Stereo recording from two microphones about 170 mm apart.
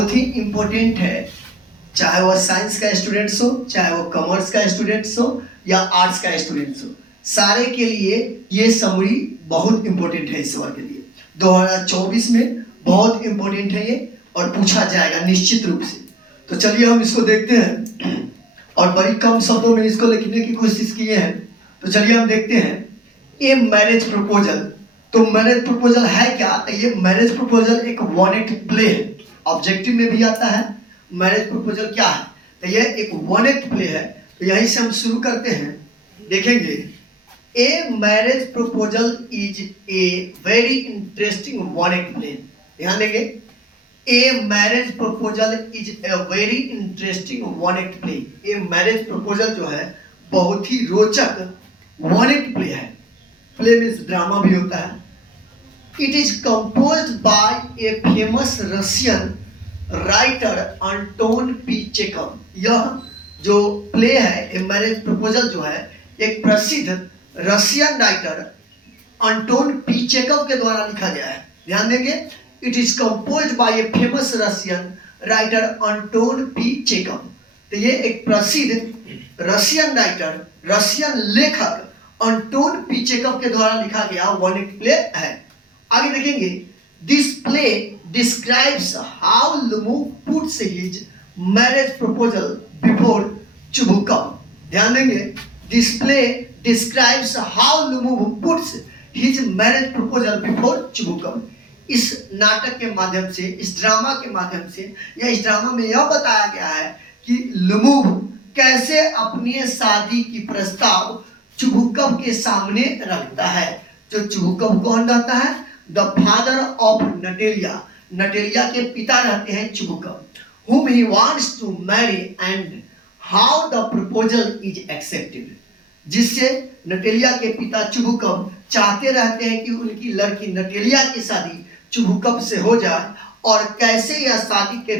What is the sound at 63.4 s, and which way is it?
Speech, 55° left (ahead or behind).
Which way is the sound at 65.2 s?
55° left (ahead or behind).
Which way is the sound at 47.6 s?
55° left (ahead or behind).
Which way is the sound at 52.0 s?
55° left (ahead or behind).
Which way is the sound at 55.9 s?
55° left (ahead or behind).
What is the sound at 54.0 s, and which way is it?
Speech, 55° left (ahead or behind).